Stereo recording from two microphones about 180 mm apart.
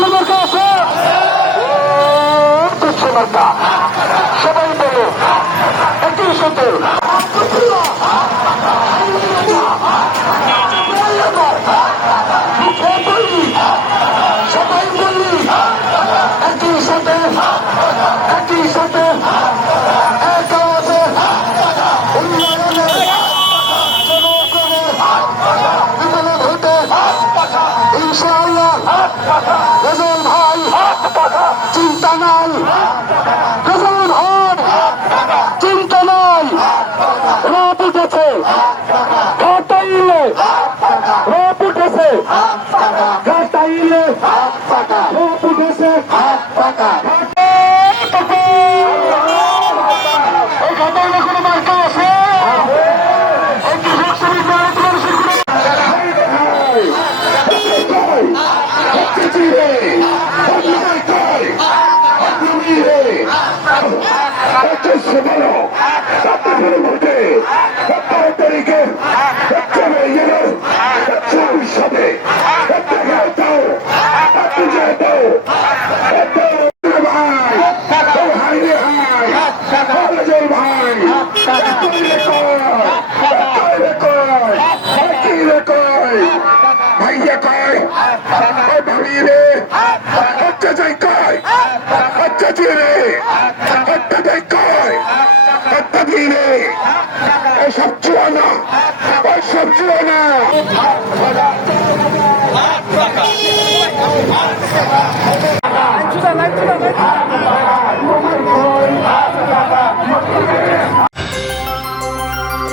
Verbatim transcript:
সবাই বলো একই সাথে সবাই বলি একই সাথে একই সাথে এক আওয়াজে উন্নয়নের জনগণের বিপদে ভোটে ইনশাআল্লাহ রেজাউল ভাই চিন্তা নাই, রেজাউল ভাই চিন্তা নাই, রাত উঠেছে ঘাটাইলে, রাত উঠেছে ঘাটাইলে, রাত উঠেছে এই ঘাটাইলে কোনো মার্কা আছে ভাইয়া কয় ভাবি রে অত্যাচার কয় অত্যাচার রে অত্যাচার কয় অত্যাচার রে এসব চুয়ানা ওইসব চুয়ানা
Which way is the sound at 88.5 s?
70° left (ahead or behind).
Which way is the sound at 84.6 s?
55° left (ahead or behind).